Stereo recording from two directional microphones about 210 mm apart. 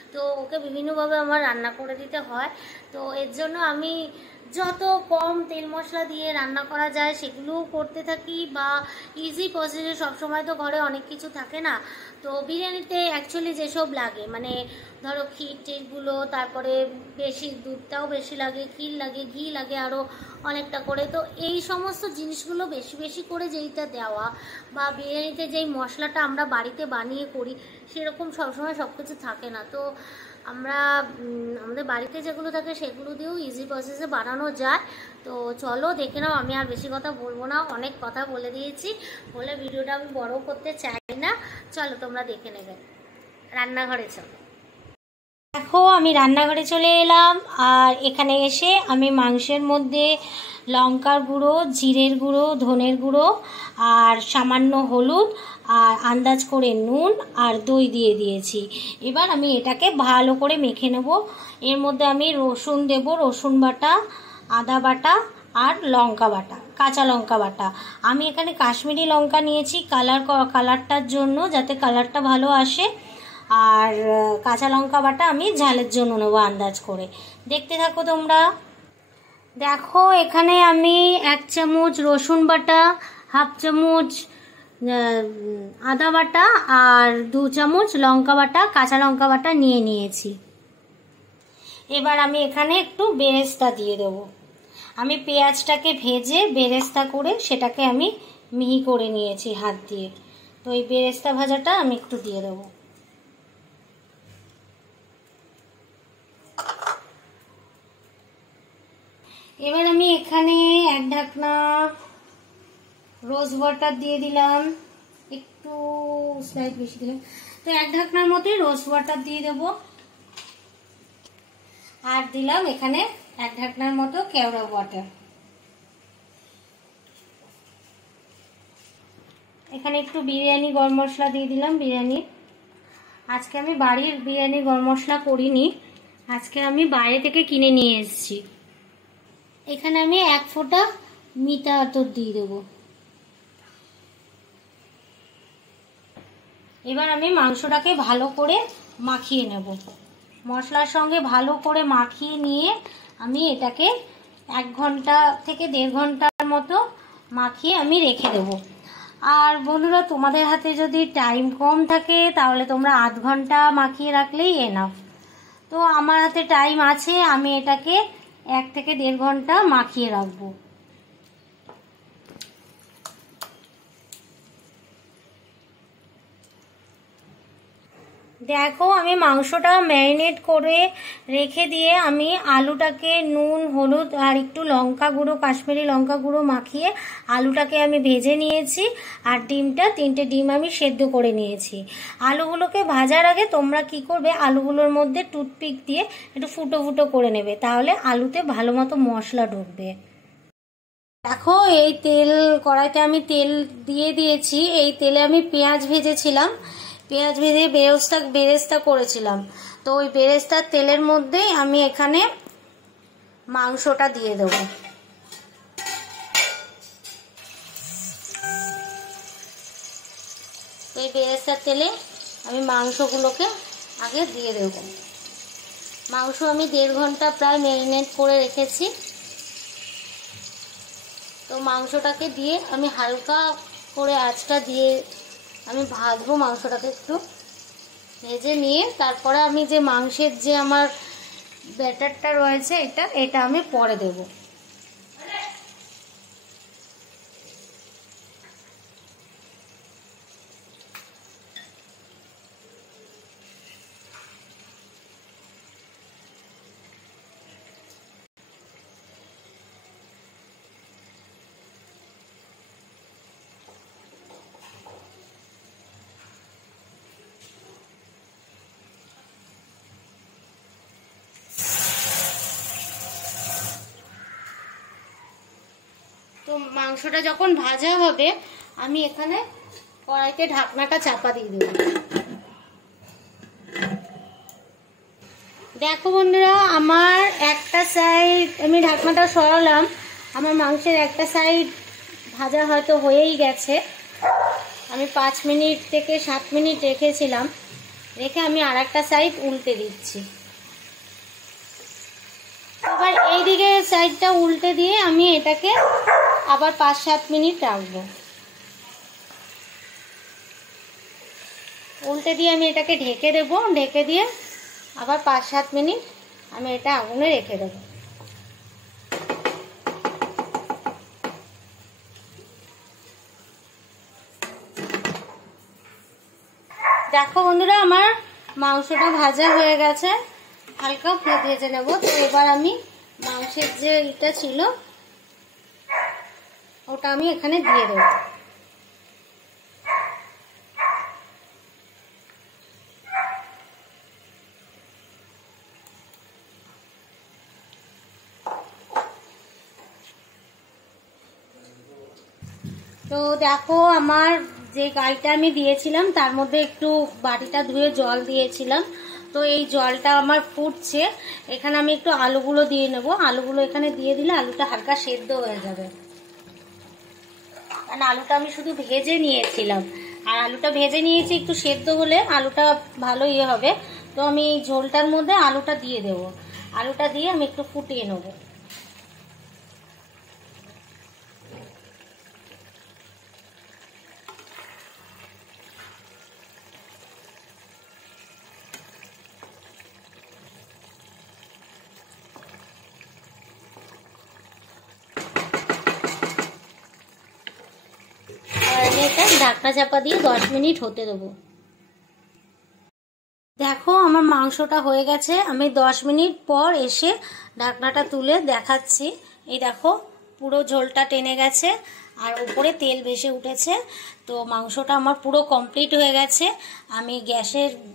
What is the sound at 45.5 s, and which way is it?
A woman's voice, 5° left (ahead or behind).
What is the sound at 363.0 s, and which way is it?
Speech, 15° left (ahead or behind).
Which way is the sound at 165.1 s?
15° left (ahead or behind).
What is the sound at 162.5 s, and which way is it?
A woman's voice, 10° left (ahead or behind).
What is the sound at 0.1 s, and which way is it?
A woman's voice, centre (ahead or behind).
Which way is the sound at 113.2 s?
40° left (ahead or behind).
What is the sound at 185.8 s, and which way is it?
A woman's voice, 5° left (ahead or behind).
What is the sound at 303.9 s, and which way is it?
Speech, centre (ahead or behind).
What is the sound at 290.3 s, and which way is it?
Speech, 15° left (ahead or behind).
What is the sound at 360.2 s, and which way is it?
A woman's voice, centre (ahead or behind).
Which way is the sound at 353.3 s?
Centre (ahead or behind).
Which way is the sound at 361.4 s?
15° left (ahead or behind).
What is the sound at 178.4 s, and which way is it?
A woman's voice, centre (ahead or behind).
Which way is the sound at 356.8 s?
30° left (ahead or behind).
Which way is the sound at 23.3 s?
Centre (ahead or behind).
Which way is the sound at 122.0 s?
30° left (ahead or behind).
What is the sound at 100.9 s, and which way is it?
A woman's voice, centre (ahead or behind).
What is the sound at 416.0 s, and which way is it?
A woman's voice, 35° left (ahead or behind).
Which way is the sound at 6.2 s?
5° right (ahead or behind).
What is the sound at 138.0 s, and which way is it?
Speech, centre (ahead or behind).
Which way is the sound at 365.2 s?
Centre (ahead or behind).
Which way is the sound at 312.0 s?
Centre (ahead or behind).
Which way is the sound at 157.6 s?
15° left (ahead or behind).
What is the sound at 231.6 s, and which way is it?
A woman's voice, 25° left (ahead or behind).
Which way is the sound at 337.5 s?
35° left (ahead or behind).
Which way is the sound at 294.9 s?
Centre (ahead or behind).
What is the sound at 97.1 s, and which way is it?
A woman's voice, centre (ahead or behind).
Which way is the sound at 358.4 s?
Centre (ahead or behind).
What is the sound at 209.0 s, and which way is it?
A woman's voice, 20° left (ahead or behind).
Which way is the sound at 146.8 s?
20° left (ahead or behind).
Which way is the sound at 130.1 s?
15° left (ahead or behind).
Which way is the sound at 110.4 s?
35° left (ahead or behind).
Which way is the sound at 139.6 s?
25° left (ahead or behind).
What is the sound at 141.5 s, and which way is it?
Speech, 30° left (ahead or behind).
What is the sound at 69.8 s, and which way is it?
Speech, centre (ahead or behind).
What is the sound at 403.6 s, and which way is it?
A woman's voice, 15° left (ahead or behind).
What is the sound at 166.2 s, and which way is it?
A woman's voice, 15° left (ahead or behind).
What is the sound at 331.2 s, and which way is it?
A child's voice, 15° left (ahead or behind).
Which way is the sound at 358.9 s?
15° left (ahead or behind).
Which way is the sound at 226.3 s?
15° left (ahead or behind).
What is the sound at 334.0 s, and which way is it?
A child's voice, 20° left (ahead or behind).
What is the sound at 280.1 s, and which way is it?
A woman's voice, 40° left (ahead or behind).